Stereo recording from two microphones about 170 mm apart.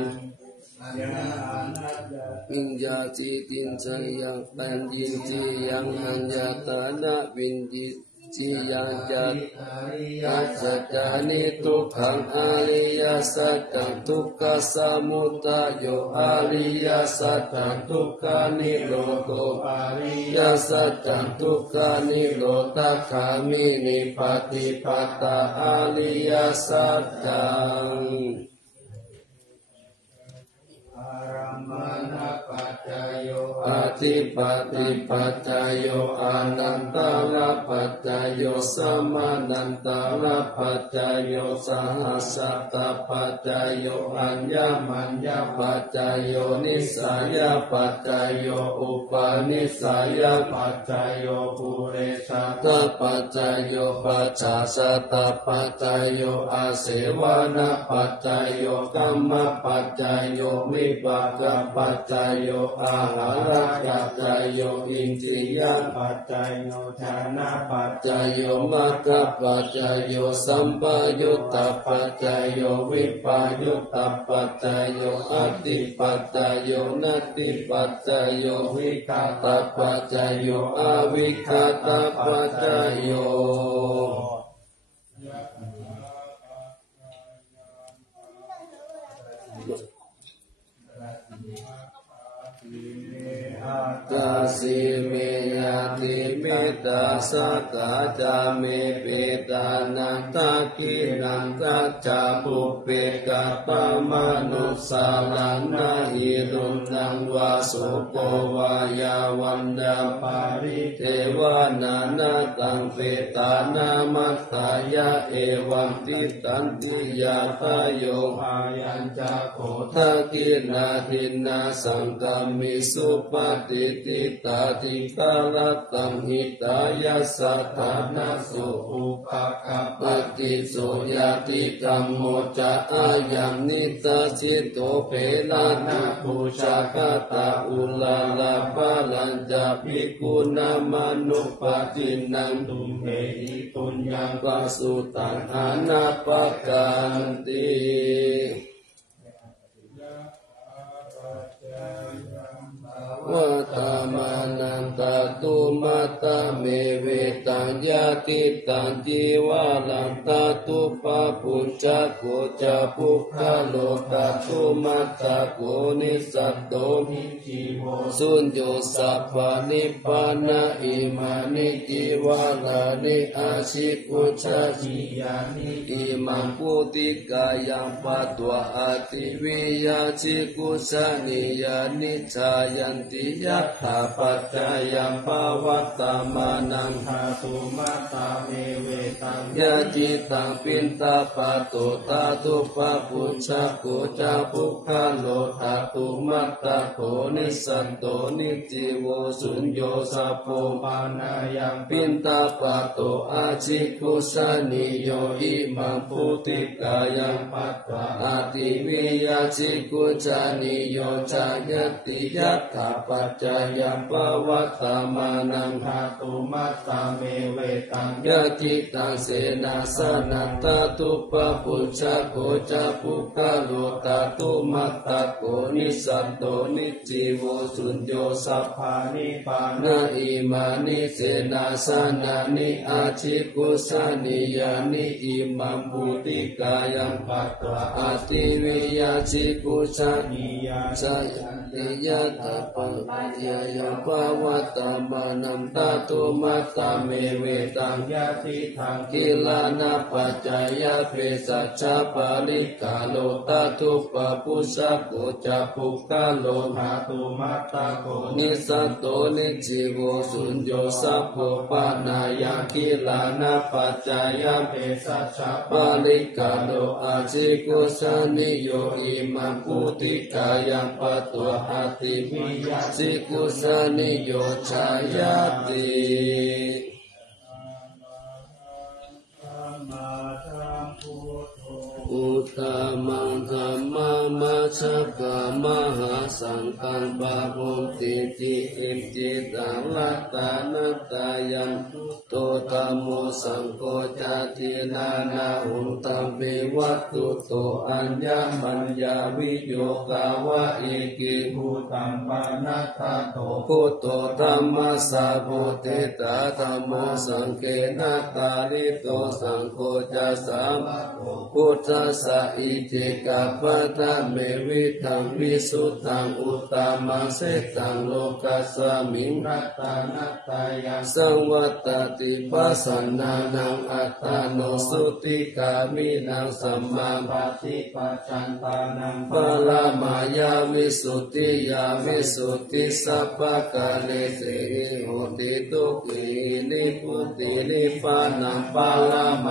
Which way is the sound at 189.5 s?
20° right (ahead or behind).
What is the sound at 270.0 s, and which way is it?
Mantra, 20° right (ahead or behind).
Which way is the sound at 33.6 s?
20° right (ahead or behind).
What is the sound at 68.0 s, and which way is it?
Mantra, 20° right (ahead or behind).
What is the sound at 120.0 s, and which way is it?
Mantra, 20° right (ahead or behind).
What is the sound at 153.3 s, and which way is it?
Mantra, 20° right (ahead or behind).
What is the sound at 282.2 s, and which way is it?
Mantra, 30° right (ahead or behind).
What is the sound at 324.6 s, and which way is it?
Mantra, 20° right (ahead or behind).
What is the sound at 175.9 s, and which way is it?
Mantra, 20° right (ahead or behind).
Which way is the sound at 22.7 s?
20° right (ahead or behind).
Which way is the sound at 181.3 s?
20° right (ahead or behind).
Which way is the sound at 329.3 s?
20° right (ahead or behind).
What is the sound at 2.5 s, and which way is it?
Mantra, 20° right (ahead or behind).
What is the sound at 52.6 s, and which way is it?
Mantra, 20° right (ahead or behind).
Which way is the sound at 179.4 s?
20° right (ahead or behind).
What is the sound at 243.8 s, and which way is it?
Mantra, 20° right (ahead or behind).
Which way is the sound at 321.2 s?
20° right (ahead or behind).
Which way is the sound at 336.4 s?
20° right (ahead or behind).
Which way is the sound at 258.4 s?
20° right (ahead or behind).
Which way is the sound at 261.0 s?
20° right (ahead or behind).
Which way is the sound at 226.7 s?
20° right (ahead or behind).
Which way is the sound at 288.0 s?
25° right (ahead or behind).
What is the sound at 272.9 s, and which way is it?
Mantra, 20° right (ahead or behind).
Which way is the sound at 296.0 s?
20° right (ahead or behind).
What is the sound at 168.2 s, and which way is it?
Mantra, 25° right (ahead or behind).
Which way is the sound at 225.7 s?
20° right (ahead or behind).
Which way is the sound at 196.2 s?
20° right (ahead or behind).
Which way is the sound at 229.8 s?
20° right (ahead or behind).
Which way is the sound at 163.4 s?
20° right (ahead or behind).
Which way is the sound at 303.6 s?
20° right (ahead or behind).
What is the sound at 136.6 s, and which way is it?
Mantra, 25° right (ahead or behind).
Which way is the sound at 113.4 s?
20° right (ahead or behind).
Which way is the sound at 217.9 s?
20° right (ahead or behind).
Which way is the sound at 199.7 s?
20° right (ahead or behind).